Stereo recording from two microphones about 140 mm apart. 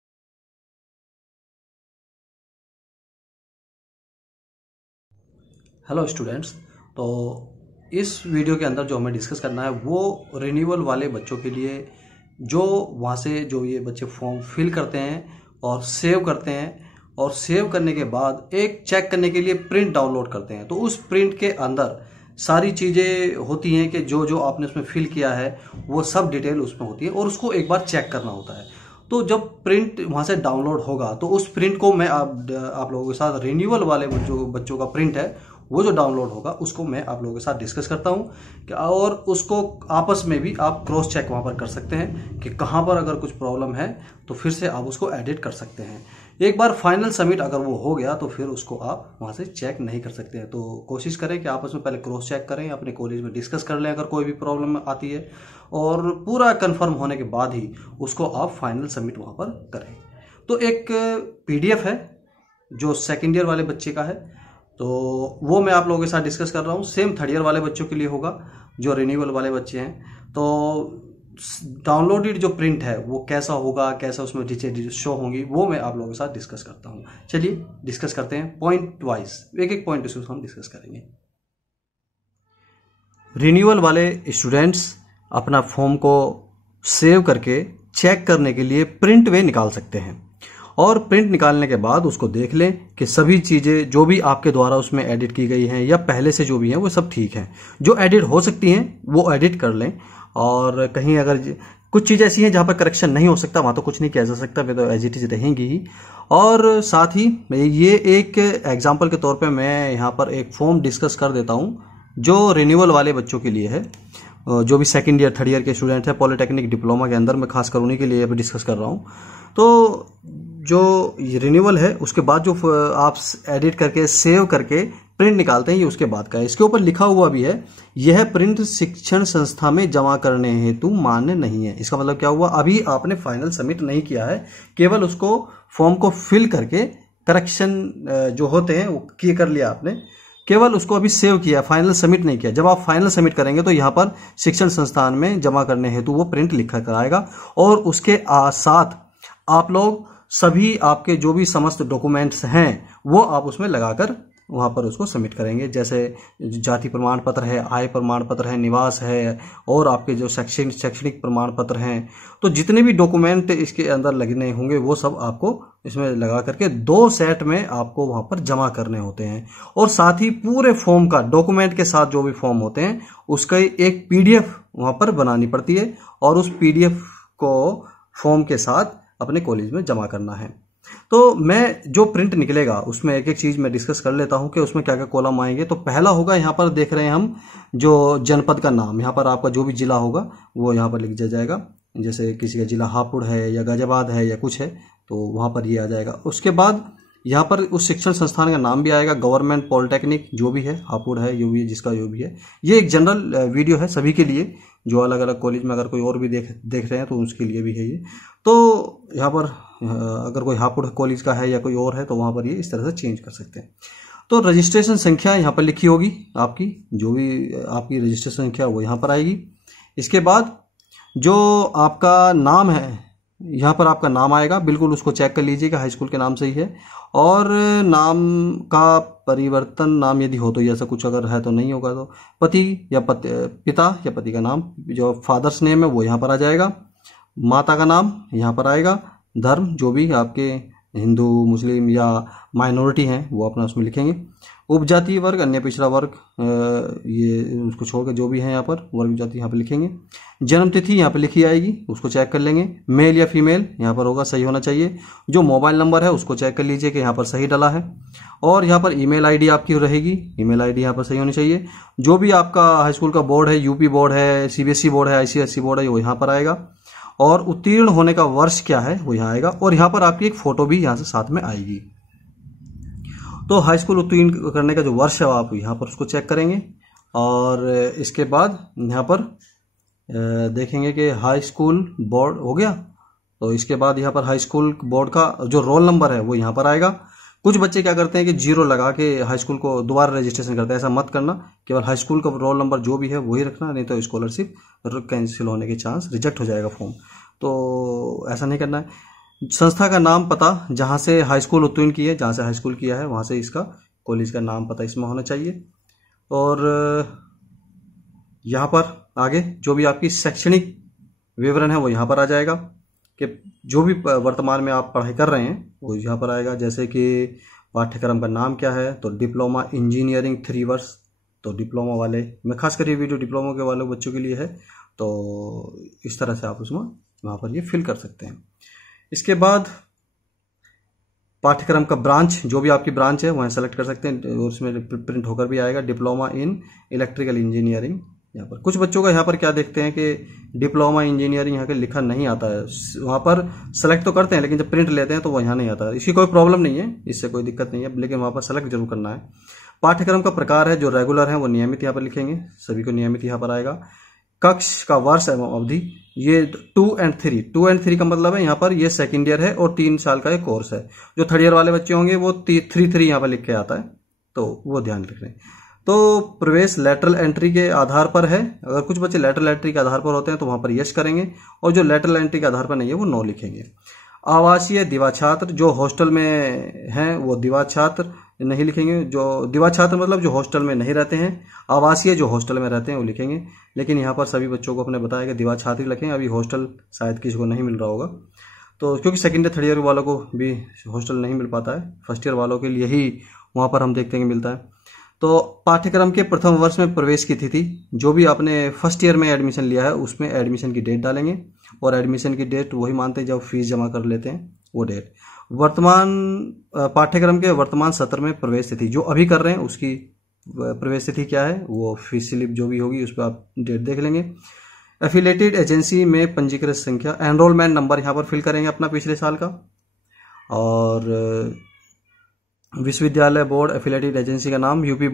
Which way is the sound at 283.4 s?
25° left (ahead or behind).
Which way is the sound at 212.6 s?
20° left (ahead or behind).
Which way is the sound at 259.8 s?
30° left (ahead or behind).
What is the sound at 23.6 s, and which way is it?
Speech, 5° left (ahead or behind).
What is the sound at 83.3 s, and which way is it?
Speech, 15° left (ahead or behind).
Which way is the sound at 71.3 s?
Centre (ahead or behind).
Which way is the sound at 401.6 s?
20° left (ahead or behind).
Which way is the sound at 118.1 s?
20° left (ahead or behind).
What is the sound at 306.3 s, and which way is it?
Mantra, 15° left (ahead or behind).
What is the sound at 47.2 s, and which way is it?
Speech, centre (ahead or behind).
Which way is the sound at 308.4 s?
15° left (ahead or behind).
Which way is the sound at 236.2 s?
30° left (ahead or behind).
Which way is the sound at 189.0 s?
35° left (ahead or behind).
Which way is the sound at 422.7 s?
20° left (ahead or behind).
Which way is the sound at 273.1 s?
20° left (ahead or behind).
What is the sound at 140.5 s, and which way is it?
Speech, 20° left (ahead or behind).